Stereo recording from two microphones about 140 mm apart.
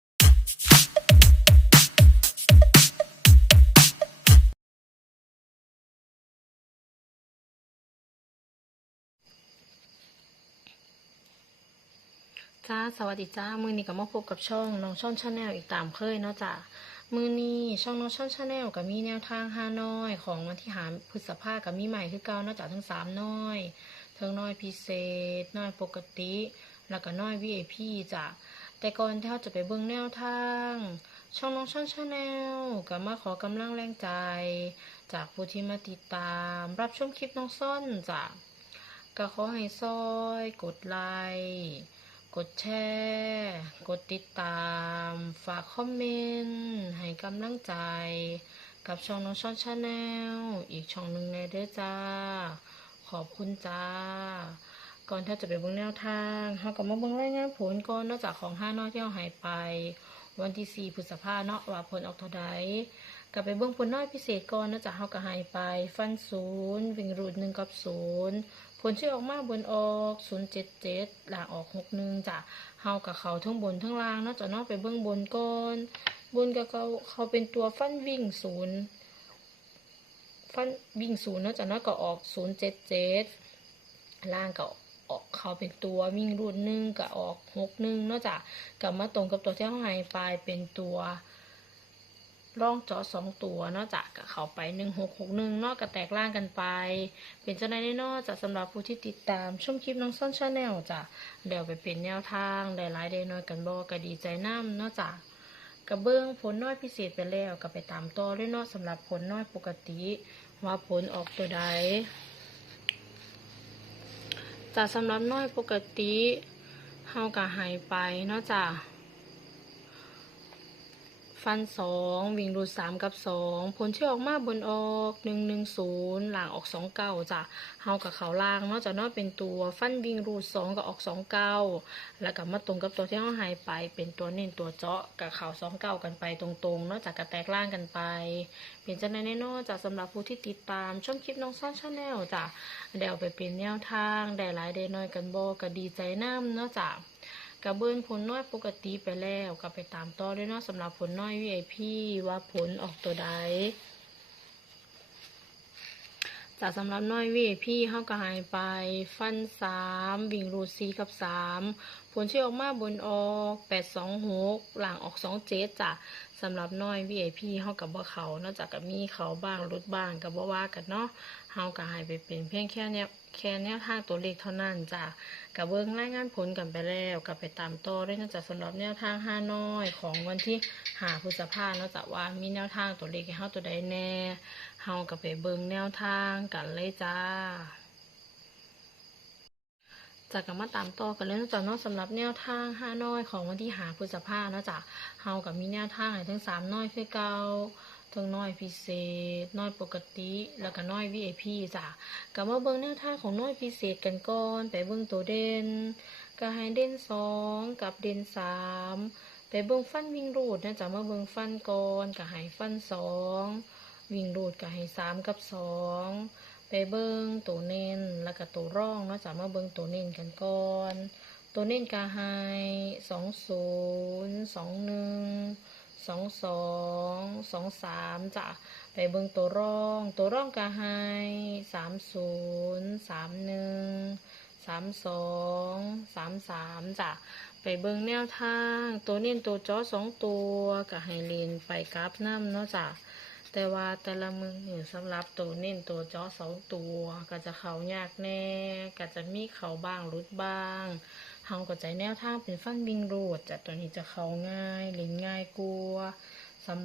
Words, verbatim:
จ้าสวัสดีจ้ามือนี้ก็มาพบกับช่องน้องช่อนชาแนลอีกตามเคยเนาะจ้ามือนี้ช่องน้องช่อนชาแนลก็มีแนวทางห้าน้อยของวันที่หาพฤษภากับมีใหม่คือเก่าเนาะจ้าทั้งสามน้อยทั้งน้อยพิเศษน้อยปกติแล้วก็น้อย วี ไอ พี จ้าแต่ก่อนที่เราจะไปเบิ่งแนวทางช่องน้องช่อนชาแนลก็มาขอกำลังแรงใจจากผู้ที่มาติดตามรับชมคลิปน้องซ่อนจ้าก็ขอให้ซอยกดไลค์กดแชร์กดติดตามฝากคอมเมนต์ให้กำลังใจกับช่องน้องช่อนชาแนลอีกช่องหนึ่งเลยเด้อจ้าขอบคุณจ้าก่อนที่จะไปเบิ่งแนวทางเราก็มาเบิ่งรายงานผลก่อนนอกจากของห้าน้อยที่เราหายไปวันที่สี่พฤษภาคมเนาะว่าผลออกเท่าใดก็ไปเบิ่งผลน้อยพิเศษก่อนนอกจากเราก็หายไปฟันศูนย์วิ่งรูดหนึ่งกับศูนย์ผลที่ออกมาบนออกศูนย์เจ็ดเจ็ดหลังออกหกหนึ่งจ้ะเฮากับเขาทั้งบนทั้งล่างเนาะจ้ะเนาะไปเบื้องบนก่อนบนกับเขาเขาเป็นตัวฟันวิ่งศูนย์ฟันวิ่งศูนย์เนาะจ้ะเนาะก็ออกศูนย์เจ็ดเจ็ดล่างก็ออกเขาเป็นตัววิ่งรูดหนึ่งก็ออกหกหนึ่งเนาะจ้ะกลับมาตรงกับตัวที่เขาให้ไปเป็นตัวร่องเจาะสองตัวเนาะจากกับเขาไปหนึ่งหกหกหนึ่งนอกกับแตกล่างกันไปเป็นเจ้าหน้าที่นอกจากสำหรับผู้ที่ติดตามชมคลิปน้องซ่อนชาแนลจ้ะเดี๋ยวไปเป็นแนวทางได้หลายได้น้อยกันบอกก็ดีใจน้ำเนาะจากกระเบื้องผลน้อยพิเศษไปแล้วก็ไปตามต่อด้วยเนาะสำหรับผลน้อยปกติว่าผลออกตัวใดจากสำหรับน้อยปกติเฮาก็หายไปเนาะจ้ะฟันสองวิ่งรูดสามกับสองผลที่ออกมาบนออกหนึ่งหนึ่งศูนย์หลังออกสองเก้าจ้ะเฮากับเขาล่างเนาะจะเนาะเป็นตัวฟันวิ่งรูดสองกับออกสองเก้าแล้วกับมาตรงกับตัวที่เขาหายไปเป็นตัวเน้นตัวเจาะกับเขาสองเก้ากันไปตรงๆเนาะจากกระแตกล่างกันไปเป็นจังได๋เนาะจากสำหรับผู้ที่ติดตามชมคลิปน้องซ่อนชาแนลจ้ะเดี๋ยวไปเป็นแนวทางได้หลายได้น้อยกันบ่ก็ดีใจน้ำเนาะจ้ะกระเบื้องผลน้อยปกติไปแล้วก็ไปตามต่อด้วยเนาะสำหรับผลน้อย วี ไอ พี ว่าผลออกตัวใดจากสำหรับน้อย วี ไอ พี เข้าก็หายไปฟันสามวิ่งรูดสี่กับสามผลที่ออกมาบนออกแปดสองหกหลังออกสองเจ็ดจ้ะสำหรับน้อย วี ไอ พี เข้ากับบ่เขานอกจากกับมีเขาบ้างรุดบ้างกับบ่ว่ากันเนาะเข้าก็หายไปเป็นเพียงแค่เนี้ยแค่แนวทางตัวเลขเท่านั้นจ้ะกับเบื้องรายงานผลกันไปแล้วกับไปตามต่อด้วยนะจ๊ะสำหรับแนวทางห้าน้อยของวันที่หาพฤษภาคมเนาะจ้ะว่ามีแนวทางตัวเลขให้เฮาตัวใดแน่เฮากับไปเบื้องแนวทางกันเลยจ้าจากกันมาตามต่อกันเลยนะจ๊ะเนาะสำหรับแนวทางห้าน้อยของวันที่หาพฤษภาคมเนาะจ้ะเฮากับมีแนวทางให้ทั้งสามน้อยคือเก่าทั้งน้อยพิเศษน้อยปกติแล้วก็น้อย วี ไอ พี จ้ะก็มาเบิ่งแนวทางของน้อยพิเศษกันก่อนไปเบิ่งตัวเด่นก็ให้เด่นสองกับเด่นสามไปเบิ่งฟันวิ่งรูดนะจ้ะมาเบิ่งฟันก่อนก็ให้ฟันสองวิ่งรูดก็ให้สามกับสองไปเบิ่งตัวเน้นแล้วก็ตัวร่องเนาะจ้ะมาเบิ่งตัวเน้นกันก่อนตัวเน้นก็ให้สองศูนย์สองหนึ่งสองสองสองสามจ้ะไปเบิ่งตัวร่องตัวร่องก็ให้สามศูนย์สามหนึ่งสามสองสามสามจ้ะไปเบิ่งแนวทางตัวเน้นตัวจ้อสองตัวก็ให้เล่นไปกราฟน้ำเนาะจ้ะแต่ว่าแต่ละมือหนึ่งสำหรับตัวเน้นตัวจ้อสองตัวก็จะเขายากแน่ก็จะมีเขาบ้างรุดบ้างเฮาก็ใจแนวทางเป็นฟันวิ่งรูดจ้ะตัวนี้จะเข้าง่ายเล่นง่ายกลัว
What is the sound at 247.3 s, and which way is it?
Speech, 5° left (ahead or behind).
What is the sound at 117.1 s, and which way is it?
Speech, centre (ahead or behind).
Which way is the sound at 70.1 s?
15° right (ahead or behind).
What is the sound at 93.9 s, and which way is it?
Speech, centre (ahead or behind).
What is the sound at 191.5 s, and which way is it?
Speech, 20° right (ahead or behind).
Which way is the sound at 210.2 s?
15° right (ahead or behind).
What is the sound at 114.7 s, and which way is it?
Speech, centre (ahead or behind).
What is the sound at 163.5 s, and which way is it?
Speech, 5° right (ahead or behind).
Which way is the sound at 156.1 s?
5° left (ahead or behind).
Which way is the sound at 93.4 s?
10° right (ahead or behind).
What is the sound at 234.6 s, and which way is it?
Speech, 15° right (ahead or behind).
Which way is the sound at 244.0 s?
Centre (ahead or behind).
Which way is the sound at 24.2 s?
10° right (ahead or behind).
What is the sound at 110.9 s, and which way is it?
Speech, 25° right (ahead or behind).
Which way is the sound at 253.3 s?
5° right (ahead or behind).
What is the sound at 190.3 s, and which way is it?
Speech, 5° left (ahead or behind).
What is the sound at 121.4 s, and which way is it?
Speech, centre (ahead or behind).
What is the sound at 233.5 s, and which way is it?
Humming, 15° right (ahead or behind).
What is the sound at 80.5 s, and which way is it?
Speech, 15° right (ahead or behind).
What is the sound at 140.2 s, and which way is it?
Speech, 5° left (ahead or behind).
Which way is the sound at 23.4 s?
10° right (ahead or behind).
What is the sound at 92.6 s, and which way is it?
Speech, 10° right (ahead or behind).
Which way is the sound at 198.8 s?
5° right (ahead or behind).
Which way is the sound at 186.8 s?
Centre (ahead or behind).